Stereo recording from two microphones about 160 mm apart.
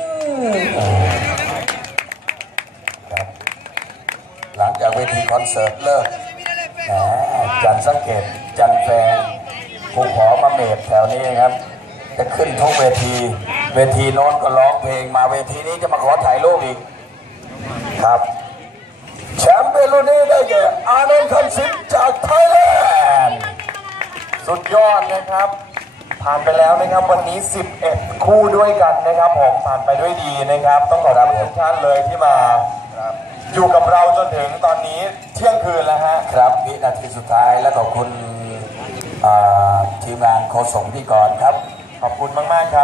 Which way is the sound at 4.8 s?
55° right (ahead or behind).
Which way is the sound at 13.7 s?
40° right (ahead or behind).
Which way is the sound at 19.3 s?
20° right (ahead or behind).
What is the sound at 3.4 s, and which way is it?
Applause, 60° right (ahead or behind).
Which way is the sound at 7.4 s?
50° right (ahead or behind).